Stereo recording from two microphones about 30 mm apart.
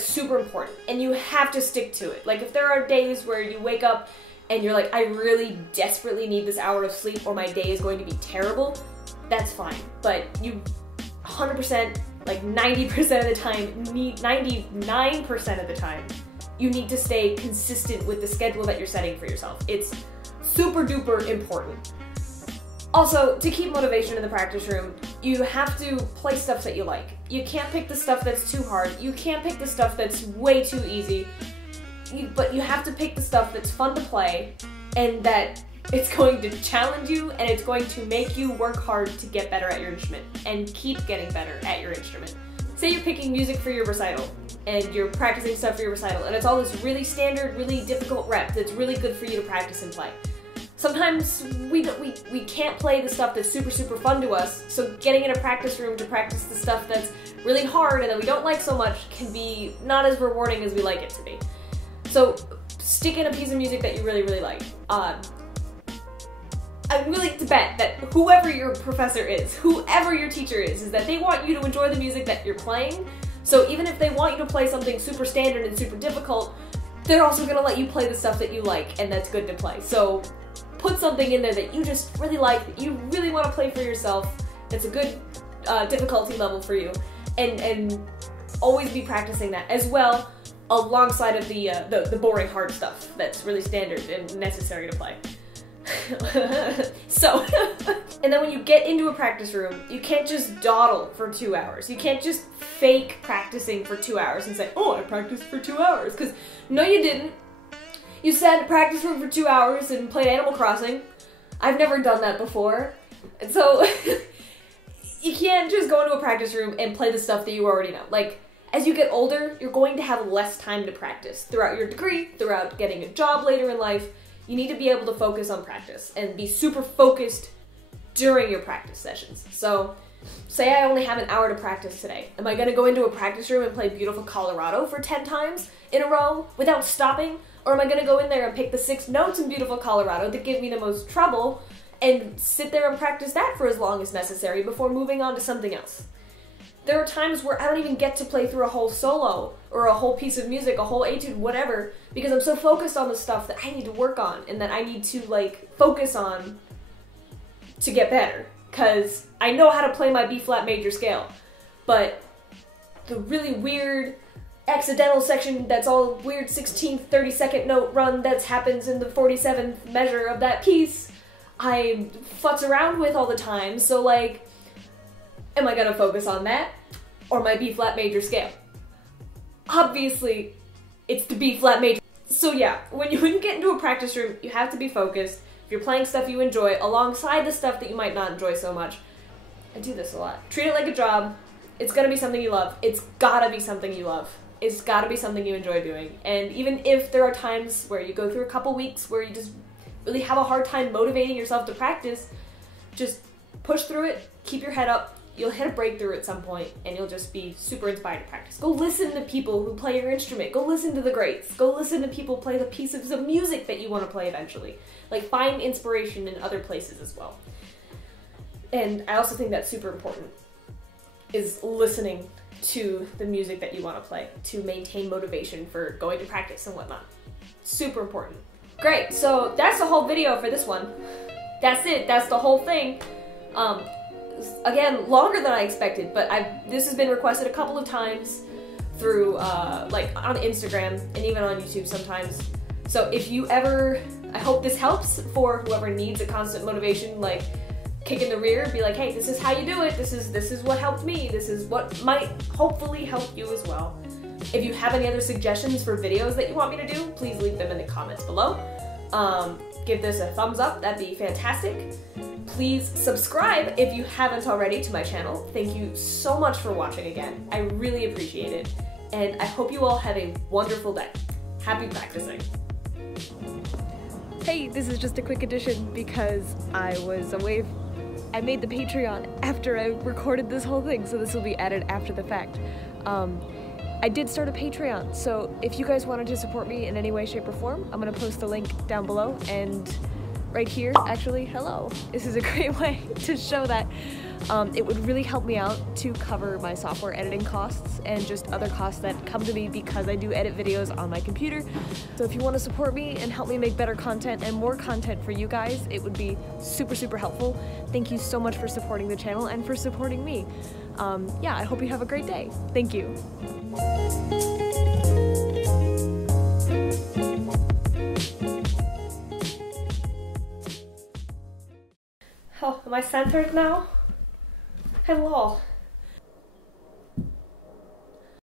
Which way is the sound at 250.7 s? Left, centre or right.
Centre.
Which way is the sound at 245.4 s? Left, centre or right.
Right.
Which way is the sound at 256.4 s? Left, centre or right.
Centre.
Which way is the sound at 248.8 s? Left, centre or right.
Right.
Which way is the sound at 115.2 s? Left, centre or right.
Right.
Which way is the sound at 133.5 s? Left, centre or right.
Right.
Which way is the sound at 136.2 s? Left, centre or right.
Right.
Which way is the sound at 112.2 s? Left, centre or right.
Right.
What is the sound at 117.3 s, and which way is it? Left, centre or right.
Speech, right.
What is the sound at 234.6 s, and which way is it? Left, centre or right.
A woman's voice, right.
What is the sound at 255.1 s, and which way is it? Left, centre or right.
A woman's voice, right.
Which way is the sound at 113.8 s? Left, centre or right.
Right.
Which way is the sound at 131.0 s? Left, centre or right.
Right.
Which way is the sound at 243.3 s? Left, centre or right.
Right.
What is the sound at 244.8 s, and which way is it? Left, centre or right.
Speech, right.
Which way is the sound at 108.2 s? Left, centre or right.
Right.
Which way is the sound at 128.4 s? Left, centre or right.
Right.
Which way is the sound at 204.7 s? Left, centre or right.
Right.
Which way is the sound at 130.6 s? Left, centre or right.
Right.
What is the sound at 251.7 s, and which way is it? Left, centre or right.
A woman's voice, right.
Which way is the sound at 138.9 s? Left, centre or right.
Right.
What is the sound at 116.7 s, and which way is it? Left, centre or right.
Speech, right.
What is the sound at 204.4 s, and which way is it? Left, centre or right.
A woman's voice, right.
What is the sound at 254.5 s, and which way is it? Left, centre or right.
Speech, right.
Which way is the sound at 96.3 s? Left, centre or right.
Right.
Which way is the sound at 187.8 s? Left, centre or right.
Right.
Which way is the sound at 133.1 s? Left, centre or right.
Centre.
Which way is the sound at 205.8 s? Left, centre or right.
Right.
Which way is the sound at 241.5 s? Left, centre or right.
Right.